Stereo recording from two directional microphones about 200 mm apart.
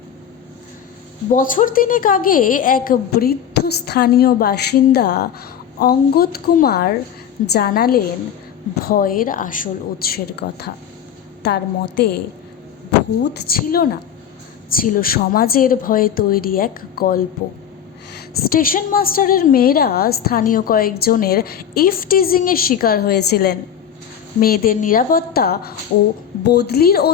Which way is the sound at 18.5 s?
45° left (ahead or behind).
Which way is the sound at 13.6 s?
45° left (ahead or behind).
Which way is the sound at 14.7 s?
45° left (ahead or behind).